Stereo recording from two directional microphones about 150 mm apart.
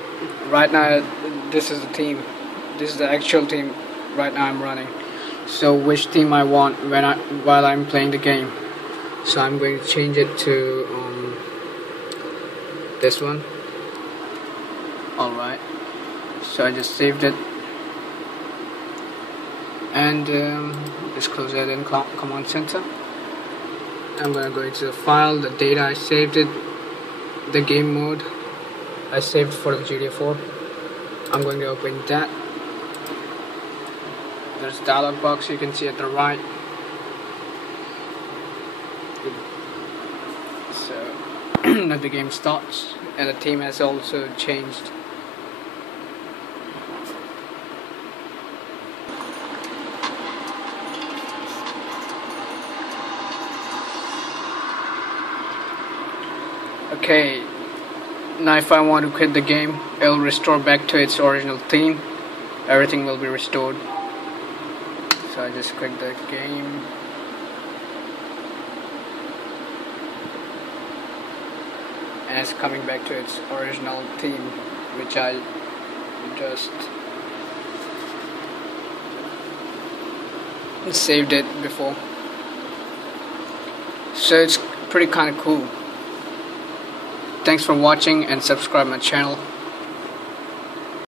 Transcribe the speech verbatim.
Right now, this is the team. This is the actual team right now I'm running. So which team I want when I while I'm playing the game. So I'm going to change it to um, this one. Alright. So I just saved it. And um, just close that in Command Center. I'm going to go into the file, the data I saved it, the game mode I saved for the G T A four. I'm going to open that. There's a dialog box you can see at the right. So that the game starts, and the team has also changed. Okay, now if I want to quit the game, it will restore back to its original theme. Everything will be restored. So I just quit the game. And it's coming back to its original theme, which I just saved it before. So it's pretty kind of cool. Thanks for watching and subscribe my channel.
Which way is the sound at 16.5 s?
15° left (ahead or behind).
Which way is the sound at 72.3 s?
15° left (ahead or behind).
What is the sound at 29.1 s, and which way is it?
Speech, 15° left (ahead or behind).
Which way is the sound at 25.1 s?
5° left (ahead or behind).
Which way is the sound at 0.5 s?
10° left (ahead or behind).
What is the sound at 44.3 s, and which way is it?
Speech, 5° left (ahead or behind).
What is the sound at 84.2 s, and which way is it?
Speech, centre (ahead or behind).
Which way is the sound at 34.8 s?
5° left (ahead or behind).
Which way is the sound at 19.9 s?
20° left (ahead or behind).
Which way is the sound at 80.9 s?
Centre (ahead or behind).